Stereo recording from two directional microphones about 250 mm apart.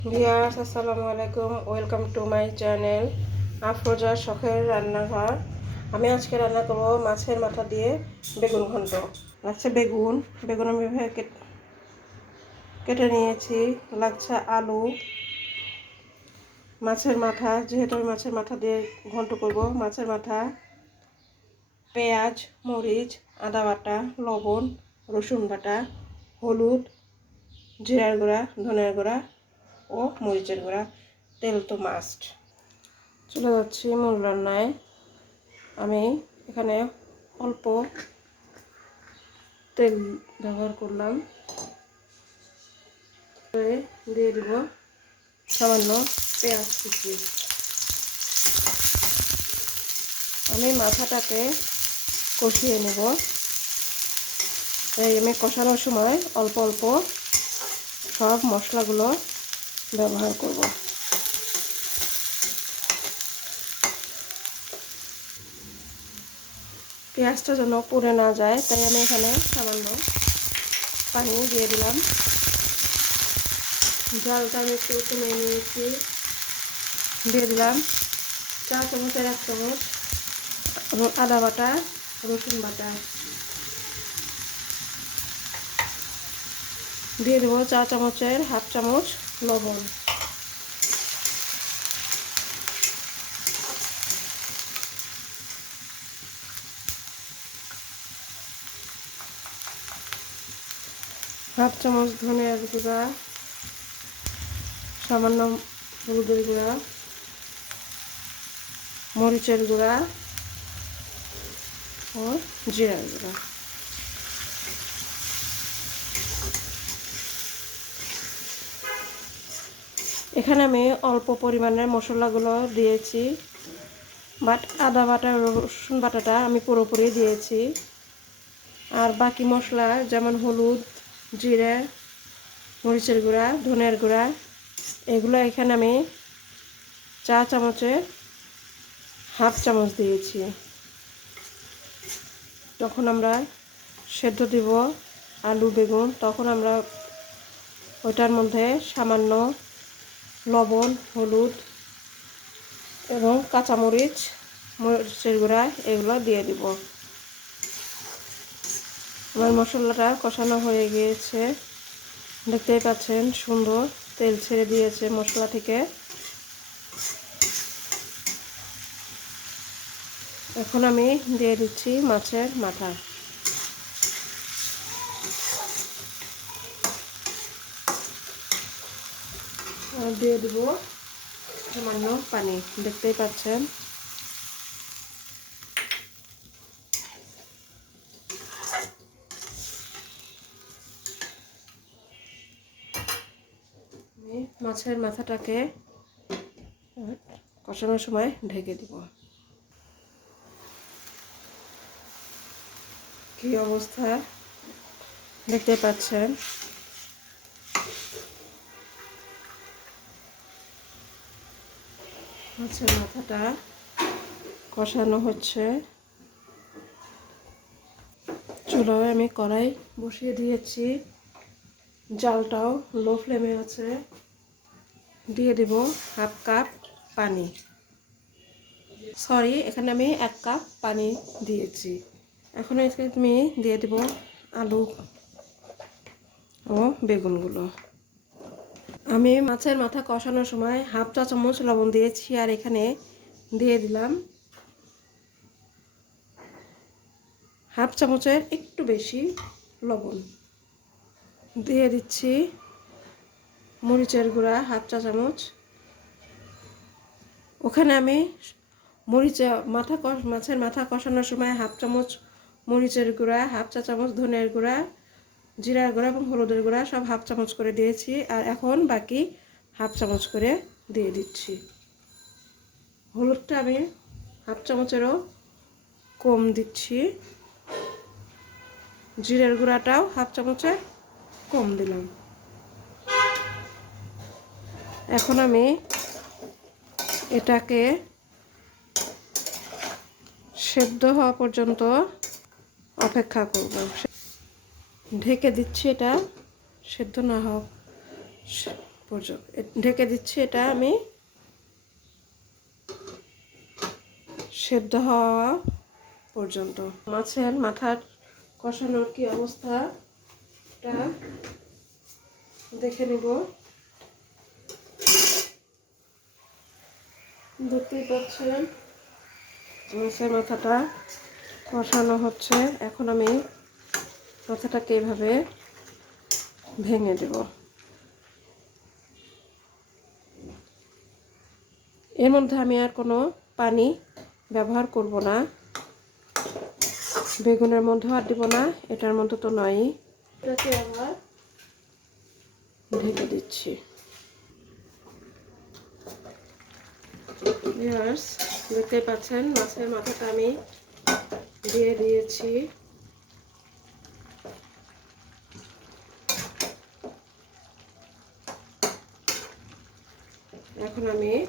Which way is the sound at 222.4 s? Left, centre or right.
Centre.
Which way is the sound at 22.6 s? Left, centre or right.
Centre.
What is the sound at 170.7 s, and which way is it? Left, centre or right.
Speech, left.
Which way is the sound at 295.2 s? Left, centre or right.
Left.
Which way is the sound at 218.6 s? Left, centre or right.
Left.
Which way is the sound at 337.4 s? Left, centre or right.
Centre.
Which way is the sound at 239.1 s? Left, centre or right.
Left.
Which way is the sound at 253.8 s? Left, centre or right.
Left.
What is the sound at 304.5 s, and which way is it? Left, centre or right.
A woman's voice, left.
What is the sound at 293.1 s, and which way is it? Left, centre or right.
A woman's voice, left.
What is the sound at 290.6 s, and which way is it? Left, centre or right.
A woman's voice, left.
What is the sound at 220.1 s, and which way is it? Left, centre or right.
Speech, centre.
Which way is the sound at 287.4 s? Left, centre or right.
Left.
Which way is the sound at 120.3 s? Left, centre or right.
Left.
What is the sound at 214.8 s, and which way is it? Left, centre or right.
Speech, left.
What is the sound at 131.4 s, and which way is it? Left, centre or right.
Speech, left.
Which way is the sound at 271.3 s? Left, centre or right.
Left.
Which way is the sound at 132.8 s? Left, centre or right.
Left.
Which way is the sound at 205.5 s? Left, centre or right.
Left.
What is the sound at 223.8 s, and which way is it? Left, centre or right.
Speech, left.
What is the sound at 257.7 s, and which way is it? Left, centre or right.
Speech, left.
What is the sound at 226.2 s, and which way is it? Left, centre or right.
A woman's voice, left.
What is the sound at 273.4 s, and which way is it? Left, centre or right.
Speech, left.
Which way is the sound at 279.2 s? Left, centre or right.
Left.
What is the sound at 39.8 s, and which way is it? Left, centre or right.
Speech, left.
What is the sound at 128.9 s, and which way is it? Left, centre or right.
Speech, left.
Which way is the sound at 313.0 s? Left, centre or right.
Left.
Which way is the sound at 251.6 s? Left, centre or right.
Left.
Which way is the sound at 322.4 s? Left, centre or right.
Left.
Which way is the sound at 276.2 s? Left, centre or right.
Left.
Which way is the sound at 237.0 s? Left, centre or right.
Left.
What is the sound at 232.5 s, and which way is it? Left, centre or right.
A woman's voice, left.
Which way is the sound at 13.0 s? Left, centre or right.
Centre.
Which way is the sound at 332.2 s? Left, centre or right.
Centre.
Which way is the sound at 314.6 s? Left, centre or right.
Centre.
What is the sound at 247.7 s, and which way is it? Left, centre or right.
A woman's voice, left.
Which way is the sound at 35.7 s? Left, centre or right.
Centre.